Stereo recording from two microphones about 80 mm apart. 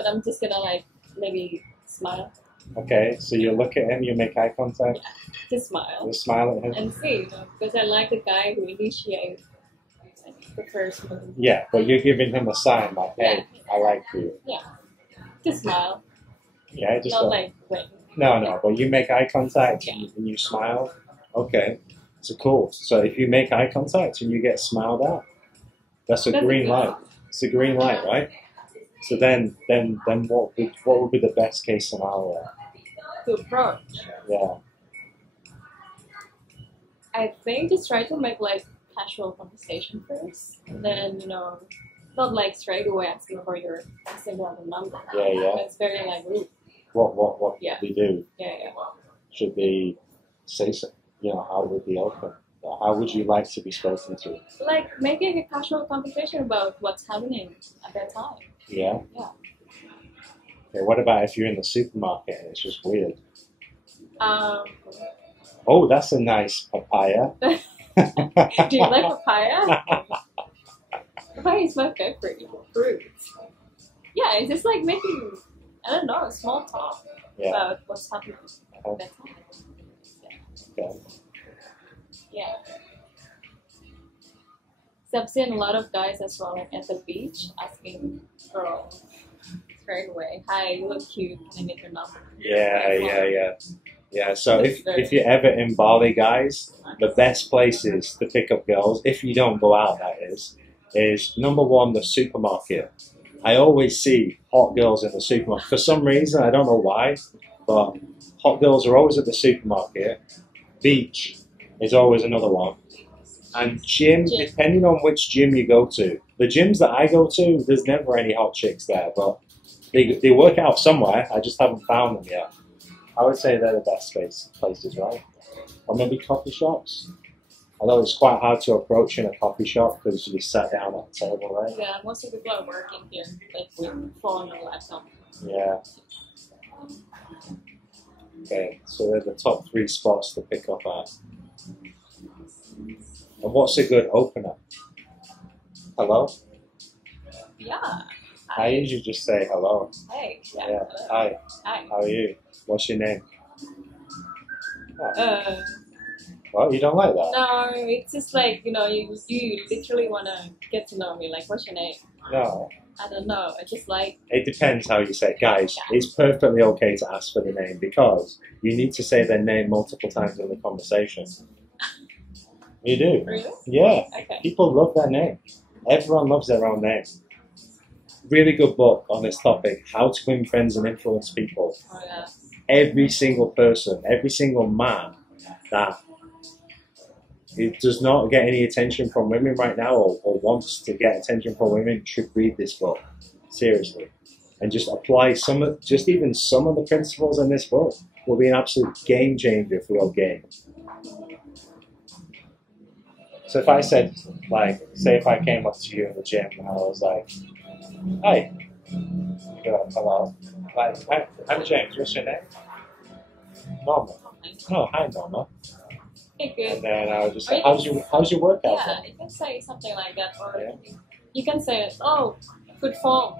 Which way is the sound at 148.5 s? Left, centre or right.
Centre.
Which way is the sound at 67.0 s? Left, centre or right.
Centre.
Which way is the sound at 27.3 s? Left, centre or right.
Centre.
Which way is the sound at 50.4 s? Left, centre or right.
Centre.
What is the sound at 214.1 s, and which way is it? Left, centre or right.
Speech, right.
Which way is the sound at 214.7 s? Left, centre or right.
Centre.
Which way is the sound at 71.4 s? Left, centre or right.
Centre.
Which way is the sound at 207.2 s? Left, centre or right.
Right.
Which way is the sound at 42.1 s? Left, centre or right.
Centre.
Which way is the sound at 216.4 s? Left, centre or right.
Centre.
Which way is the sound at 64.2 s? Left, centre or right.
Centre.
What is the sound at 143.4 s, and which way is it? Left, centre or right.
Speech, centre.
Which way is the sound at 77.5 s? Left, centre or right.
Right.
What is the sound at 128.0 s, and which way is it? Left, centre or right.
Speech, centre.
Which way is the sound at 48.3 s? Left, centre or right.
Centre.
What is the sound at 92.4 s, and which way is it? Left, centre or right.
Speech, centre.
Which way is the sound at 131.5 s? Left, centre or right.
Right.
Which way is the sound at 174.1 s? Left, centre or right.
Centre.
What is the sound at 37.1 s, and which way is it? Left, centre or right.
Speech, centre.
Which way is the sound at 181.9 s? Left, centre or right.
Centre.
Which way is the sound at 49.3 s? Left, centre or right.
Centre.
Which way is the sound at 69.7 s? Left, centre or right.
Centre.